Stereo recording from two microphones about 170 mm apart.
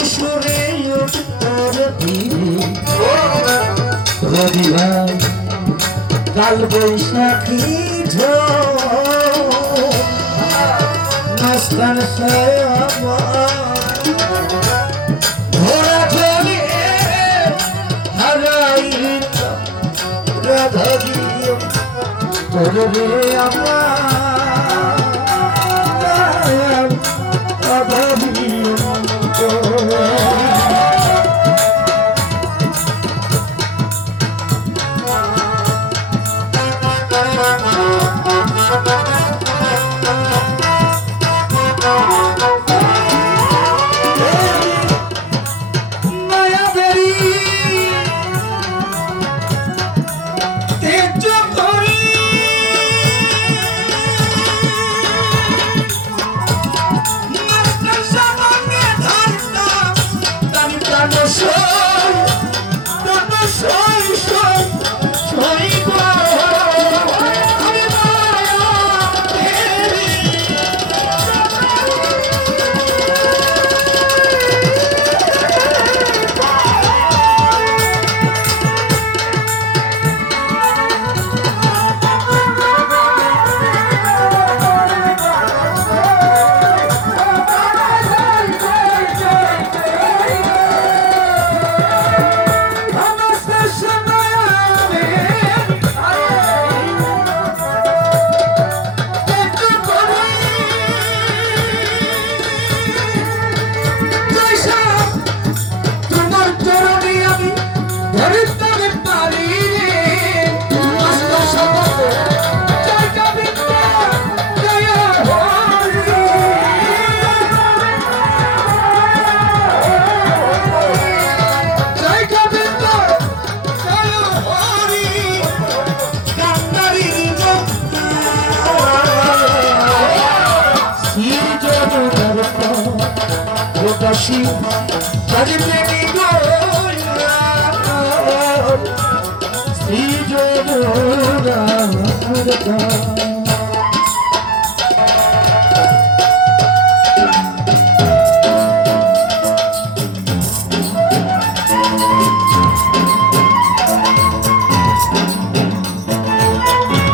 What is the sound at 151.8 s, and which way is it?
Music, 45° right (ahead or behind).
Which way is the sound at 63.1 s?
40° right (ahead or behind).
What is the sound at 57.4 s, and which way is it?
Music, 55° right (ahead or behind).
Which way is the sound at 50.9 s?
45° right (ahead or behind).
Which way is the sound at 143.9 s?
60° right (ahead or behind).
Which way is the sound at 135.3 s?
50° right (ahead or behind).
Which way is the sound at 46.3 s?
35° right (ahead or behind).